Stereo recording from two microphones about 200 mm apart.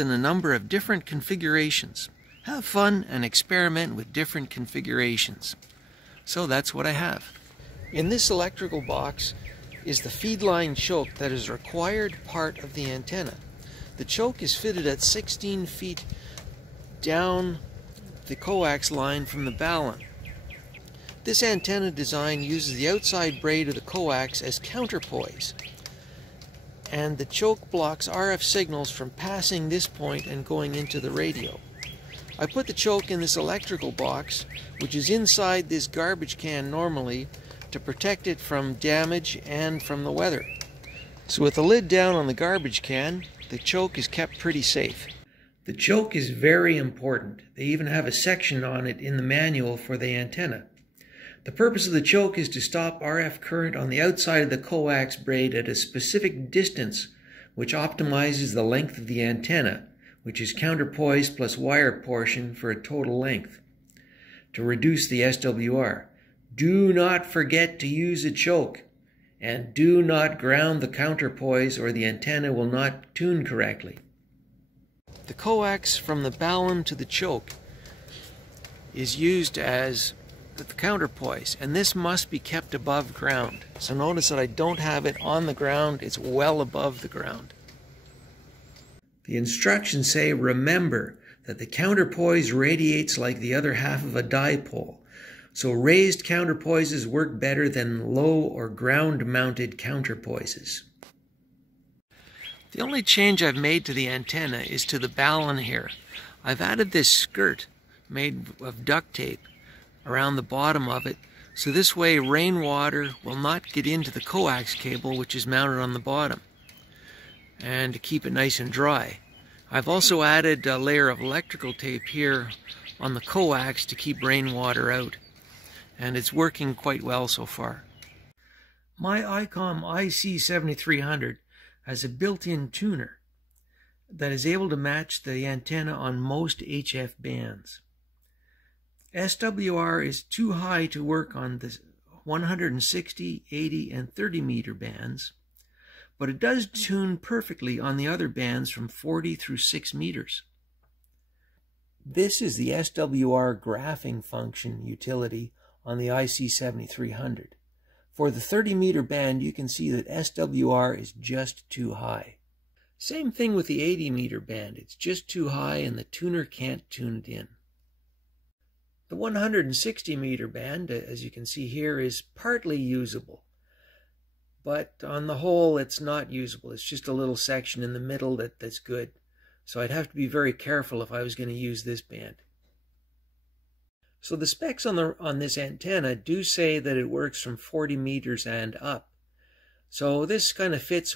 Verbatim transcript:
in a number of different configurations. Have fun and experiment with different configurations. So that's what I have. In this electrical box is the feed line choke that is a required part of the antenna. The choke is fitted at sixteen feet down the coax line from the balun. This antenna design uses the outside braid of the coax as counterpoise, and the choke blocks R F signals from passing this point and going into the radio. I put the choke in this electrical box, which is inside this garbage can normally, to protect it from damage and from the weather. So with the lid down on the garbage can, the choke is kept pretty safe. The choke is very important. They even have a section on it in the manual for the antenna. The purpose of the choke is to stop R F current on the outside of the coax braid at a specific distance, which optimizes the length of the antenna, which is counterpoise plus wire portion for a total length, to reduce the S W R. Do not forget to use a choke, and do not ground the counterpoise or the antenna will not tune correctly. The coax from the balun to the choke is used as the counterpoise, and this must be kept above ground. So notice that I don't have it on the ground, it's well above the ground. The instructions say, remember that the counterpoise radiates like the other half of a dipole. So raised counterpoises work better than low or ground-mounted counterpoises. The only change I've made to the antenna is to the balun here. I've added this skirt made of duct tape around the bottom of it, so this way rainwater will not get into the coax cable, which is mounted on the bottom, and to keep it nice and dry. I've also added a layer of electrical tape here on the coax to keep rainwater out, and it's working quite well so far. My ICOM I C seventy-three hundred has a built-in tuner that is able to match the antenna on most H F bands. S W R is too high to work on the one hundred sixty, eighty, and thirty meter bands, but it does tune perfectly on the other bands from forty through six meters. This is the S W R graphing function utility on the I C seventy-three hundred. For the thirty meter band, you can see that S W R is just too high. Same thing with the eighty meter band. It's just too high and the tuner can't tune it in. The one hundred sixty meter band, as you can see here, is partly usable. But on the whole, it's not usable. It's just a little section in the middle that, that's good. So I'd have to be very careful if I was going to use this band. So the specs on, the, on this antenna do say that it works from forty meters and up. So this kind of fits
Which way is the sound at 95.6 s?
Centre (ahead or behind).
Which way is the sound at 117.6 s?
Centre (ahead or behind).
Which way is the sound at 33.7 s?
10° right (ahead or behind).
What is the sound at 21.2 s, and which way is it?
Speech, 5° left (ahead or behind).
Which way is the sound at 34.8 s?
5° left (ahead or behind).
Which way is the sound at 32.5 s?
5° left (ahead or behind).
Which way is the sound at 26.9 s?
Centre (ahead or behind).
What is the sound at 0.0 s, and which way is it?
Speech, centre (ahead or behind).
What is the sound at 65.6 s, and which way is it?
Speech, centre (ahead or behind).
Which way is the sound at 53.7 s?
5° left (ahead or behind).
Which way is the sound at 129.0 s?
10° right (ahead or behind).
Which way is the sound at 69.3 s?
10° left (ahead or behind).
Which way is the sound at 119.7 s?
Centre (ahead or behind).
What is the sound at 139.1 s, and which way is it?
Speech, 10° right (ahead or behind).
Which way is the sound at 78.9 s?
Centre (ahead or behind).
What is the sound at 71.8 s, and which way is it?
Speech, 5° left (ahead or behind).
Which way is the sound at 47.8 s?
5° left (ahead or behind).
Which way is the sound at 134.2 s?
10° right (ahead or behind).